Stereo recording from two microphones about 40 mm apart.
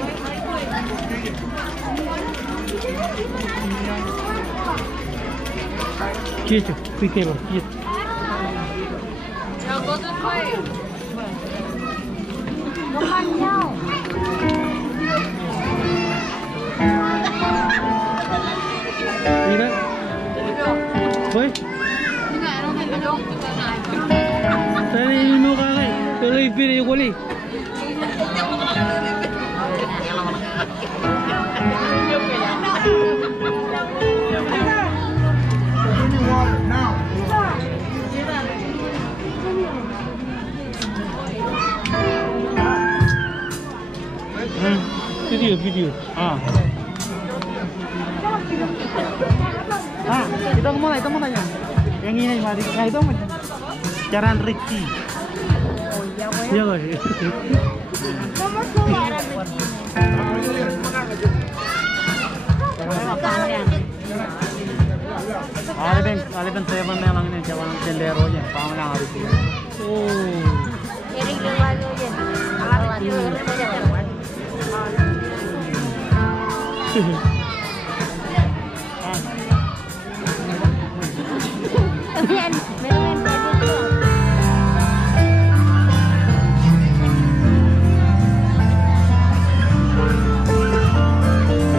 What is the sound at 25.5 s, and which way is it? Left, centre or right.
Music, left.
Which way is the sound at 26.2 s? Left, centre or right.
Left.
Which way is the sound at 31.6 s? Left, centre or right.
Left.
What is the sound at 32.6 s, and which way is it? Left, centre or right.
Music, left.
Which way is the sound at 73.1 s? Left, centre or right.
Centre.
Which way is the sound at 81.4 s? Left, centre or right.
Left.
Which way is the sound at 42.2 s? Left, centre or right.
Left.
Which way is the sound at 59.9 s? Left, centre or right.
Left.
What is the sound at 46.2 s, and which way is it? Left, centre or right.
Speech, centre.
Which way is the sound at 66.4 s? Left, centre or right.
Left.